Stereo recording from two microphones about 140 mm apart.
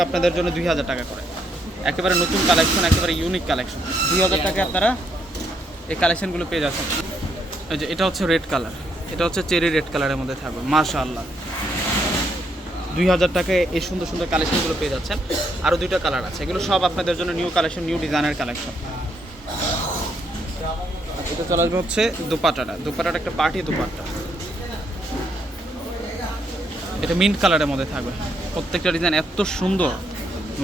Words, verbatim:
আপনাদের জন্য দুই হাজার টাকা করে, একেবারে নতুন কালেকশন, একেবারে ইউনিক কালেকশন। দুই হাজার টাকায় আপনারা এই কালেকশনগুলো পেয়ে যাচ্ছেন। এই যে এটা হচ্ছে রেড কালার, এটা হচ্ছে চেরি রেড কালারের মধ্যে থাকবে, মাশাআল্লাহ। দুই হাজার টাকায় এই সুন্দর সুন্দর কালেকশনগুলো পেয়ে যাচ্ছেন। আরও দুইটা কালার আছে, এগুলো সব আপনাদের জন্য নিউ কালেকশন, নিউ ডিজাইনের কালেকশন। এটা চলে আসবে হচ্ছে দোপাট্টাটা, দোপাট্টাটা একটা পার্টি দোপাট্টা, এটা মিন্ট কালারের মধ্যে থাকবে। প্রত্যেকটা ডিজাইন এত সুন্দর,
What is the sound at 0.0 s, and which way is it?
Speech, centre (ahead or behind).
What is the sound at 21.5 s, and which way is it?
Speech, 20° right (ahead or behind).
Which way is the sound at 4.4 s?
10° left (ahead or behind).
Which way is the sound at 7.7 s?
Centre (ahead or behind).